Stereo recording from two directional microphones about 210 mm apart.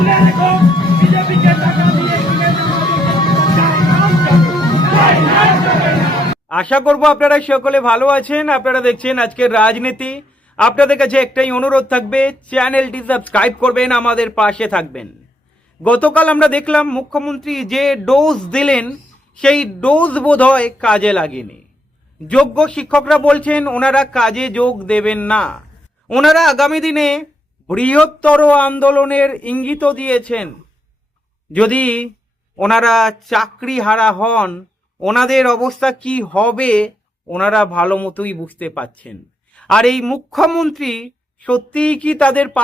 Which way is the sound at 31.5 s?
5° left (ahead or behind).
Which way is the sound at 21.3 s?
5° left (ahead or behind).